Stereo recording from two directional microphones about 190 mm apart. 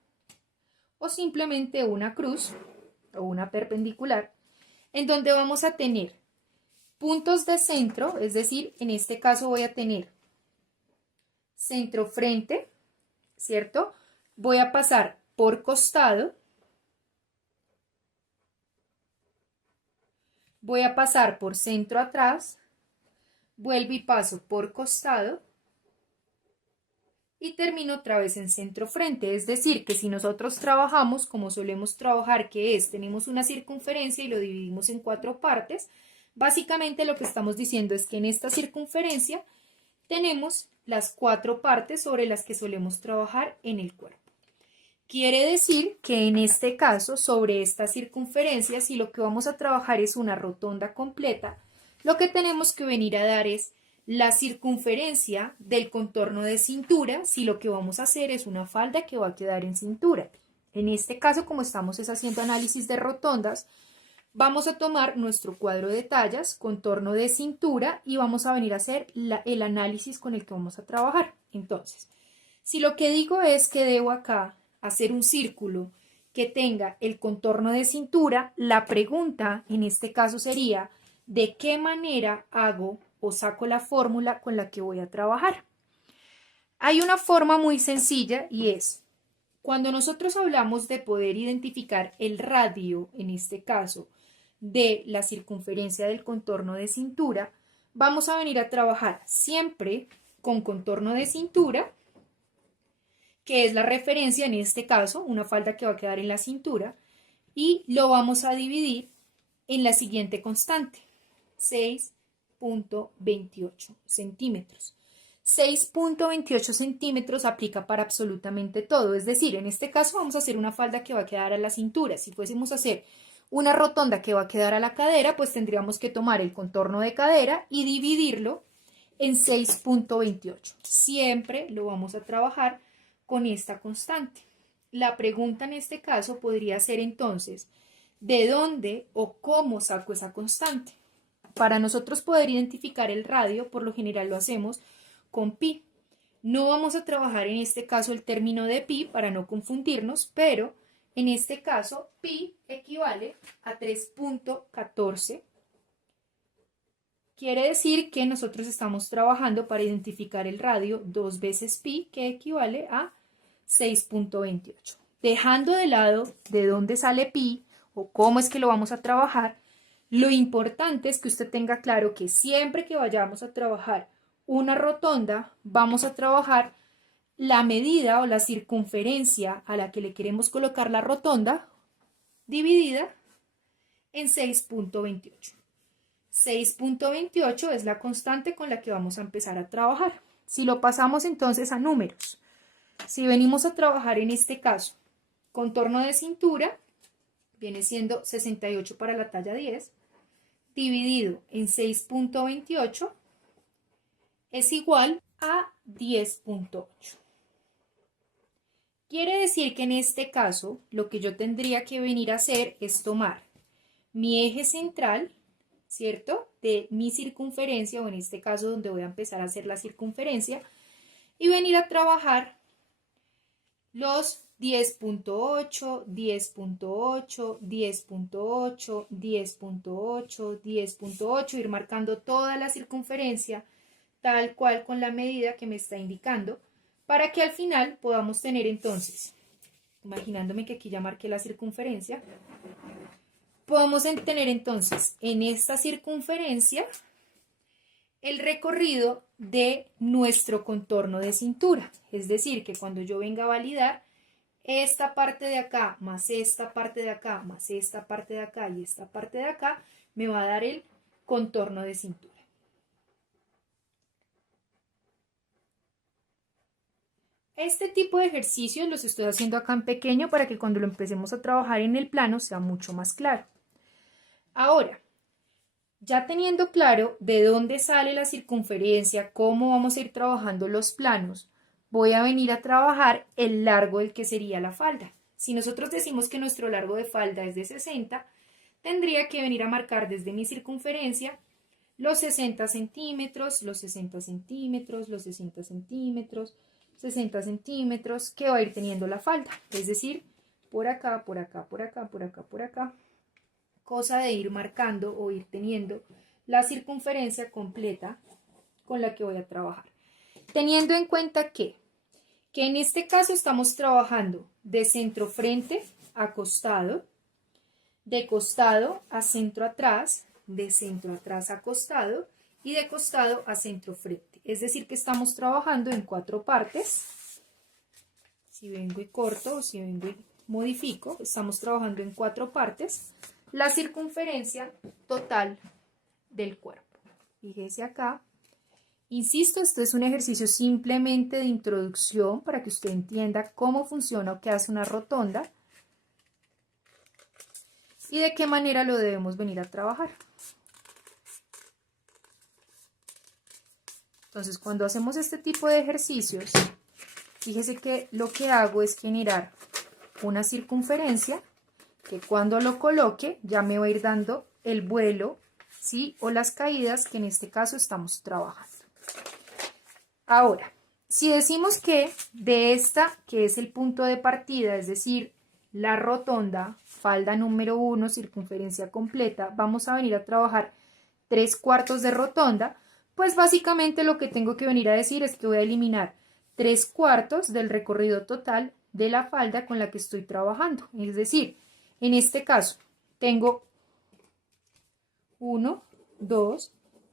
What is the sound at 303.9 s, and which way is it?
A woman's voice, 45° right (ahead or behind).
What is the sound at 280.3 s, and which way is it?
A woman's voice, 20° right (ahead or behind).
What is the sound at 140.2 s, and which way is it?
Speech, 35° right (ahead or behind).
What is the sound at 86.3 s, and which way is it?
A woman's voice, 5° left (ahead or behind).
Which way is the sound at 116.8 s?
25° right (ahead or behind).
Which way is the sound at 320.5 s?
45° right (ahead or behind).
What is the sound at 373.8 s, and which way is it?
A woman's voice, 15° right (ahead or behind).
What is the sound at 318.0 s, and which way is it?
Speech, 30° right (ahead or behind).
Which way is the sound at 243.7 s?
35° right (ahead or behind).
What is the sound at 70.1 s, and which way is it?
A woman's voice, 20° right (ahead or behind).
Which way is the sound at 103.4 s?
35° right (ahead or behind).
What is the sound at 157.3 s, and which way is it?
Speech, 30° right (ahead or behind).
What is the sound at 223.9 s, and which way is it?
Speech, 35° right (ahead or behind).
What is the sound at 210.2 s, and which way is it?
Speech, 30° right (ahead or behind).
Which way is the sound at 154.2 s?
45° right (ahead or behind).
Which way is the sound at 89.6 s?
30° right (ahead or behind).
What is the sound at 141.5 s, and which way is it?
A woman's voice, 20° right (ahead or behind).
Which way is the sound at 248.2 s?
45° right (ahead or behind).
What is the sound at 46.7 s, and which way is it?
A woman's voice, 15° right (ahead or behind).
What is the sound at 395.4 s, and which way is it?
Speech, 25° right (ahead or behind).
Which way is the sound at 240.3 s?
30° right (ahead or behind).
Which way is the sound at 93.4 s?
30° right (ahead or behind).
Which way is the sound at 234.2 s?
35° right (ahead or behind).